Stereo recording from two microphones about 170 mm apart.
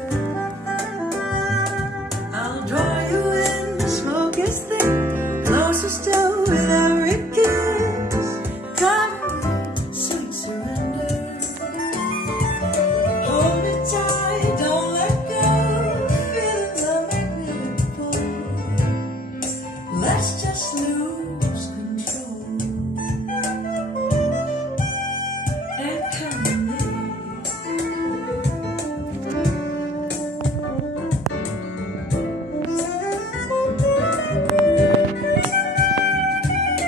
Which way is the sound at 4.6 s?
15° right (ahead or behind).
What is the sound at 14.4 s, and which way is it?
Music, 55° left (ahead or behind).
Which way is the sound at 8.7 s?
Centre (ahead or behind).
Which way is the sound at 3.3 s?
Centre (ahead or behind).